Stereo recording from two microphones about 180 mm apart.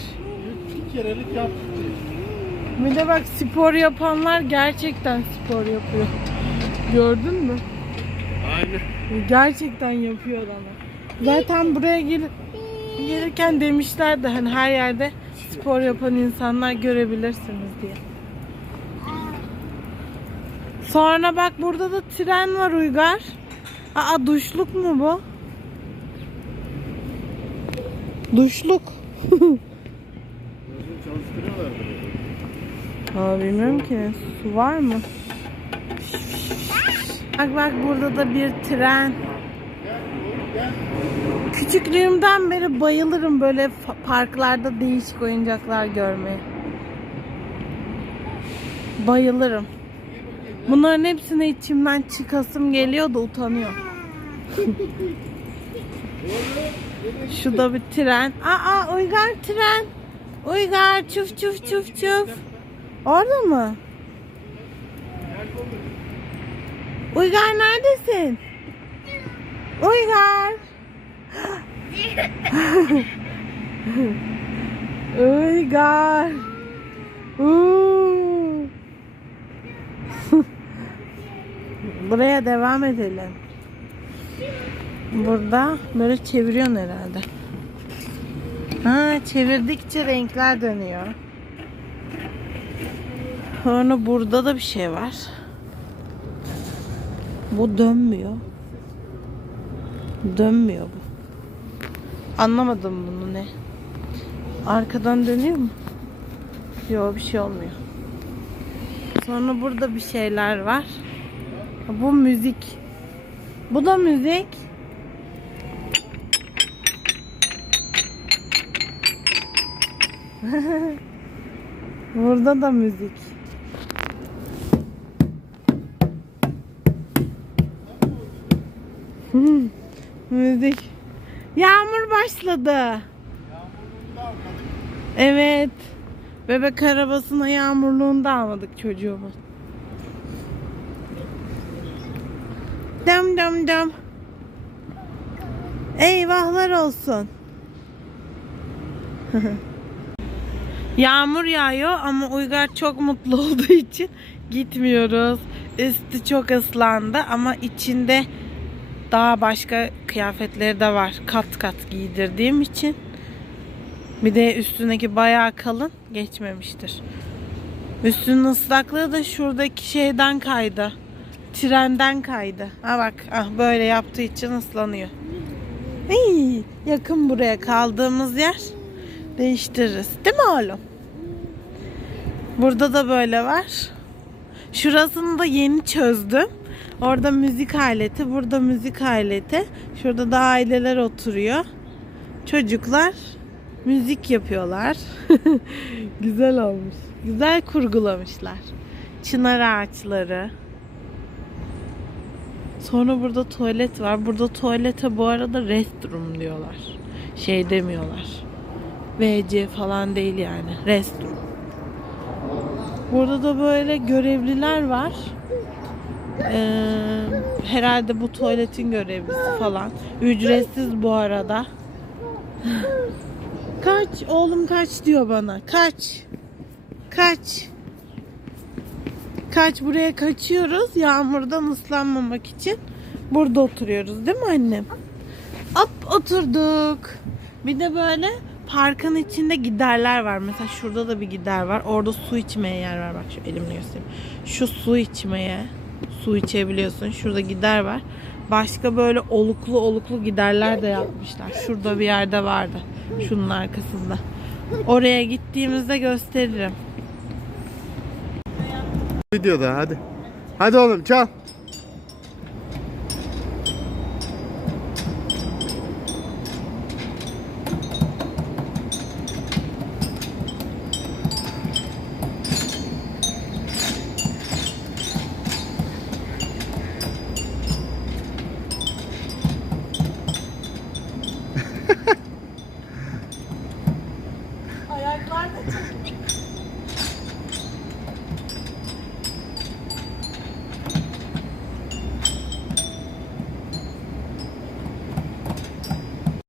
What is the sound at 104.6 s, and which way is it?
Speech, 10° right (ahead or behind).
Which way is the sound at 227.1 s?
15° right (ahead or behind).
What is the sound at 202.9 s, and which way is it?
Speech, centre (ahead or behind).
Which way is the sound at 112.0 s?
10° right (ahead or behind).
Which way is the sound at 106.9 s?
10° right (ahead or behind).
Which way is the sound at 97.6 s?
30° right (ahead or behind).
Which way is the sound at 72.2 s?
10° right (ahead or behind).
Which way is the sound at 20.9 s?
5° right (ahead or behind).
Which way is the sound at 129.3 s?
5° left (ahead or behind).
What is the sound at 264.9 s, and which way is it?
Vehicle, 15° right (ahead or behind).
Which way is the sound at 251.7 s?
10° right (ahead or behind).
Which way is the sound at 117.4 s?
25° right (ahead or behind).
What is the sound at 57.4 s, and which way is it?
Speech, 5° left (ahead or behind).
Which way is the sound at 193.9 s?
Centre (ahead or behind).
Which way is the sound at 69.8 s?
15° right (ahead or behind).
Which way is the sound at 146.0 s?
15° right (ahead or behind).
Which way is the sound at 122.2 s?
15° right (ahead or behind).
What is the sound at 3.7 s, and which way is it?
Speech, 5° right (ahead or behind).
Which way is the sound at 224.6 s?
50° right (ahead or behind).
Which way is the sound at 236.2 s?
20° right (ahead or behind).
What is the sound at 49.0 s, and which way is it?
A woman's voice, 25° right (ahead or behind).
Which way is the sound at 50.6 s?
Centre (ahead or behind).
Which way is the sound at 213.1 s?
5° left (ahead or behind).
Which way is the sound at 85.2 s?
15° right (ahead or behind).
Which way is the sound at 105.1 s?
10° left (ahead or behind).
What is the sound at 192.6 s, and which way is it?
Speech, 20° right (ahead or behind).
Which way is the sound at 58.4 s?
10° right (ahead or behind).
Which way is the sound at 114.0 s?
10° right (ahead or behind).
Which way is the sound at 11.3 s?
35° right (ahead or behind).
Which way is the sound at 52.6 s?
5° right (ahead or behind).